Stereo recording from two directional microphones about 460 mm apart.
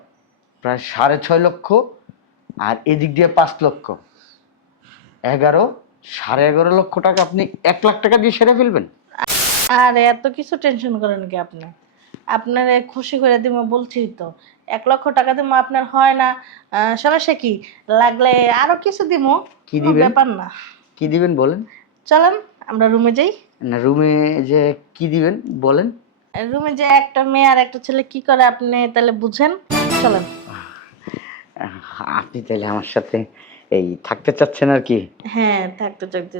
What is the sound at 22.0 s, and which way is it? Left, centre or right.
A woman's voice, right.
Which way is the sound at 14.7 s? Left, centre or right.
Right.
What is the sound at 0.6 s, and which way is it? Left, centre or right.
Speech, left.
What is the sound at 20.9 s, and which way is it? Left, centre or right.
Speech, left.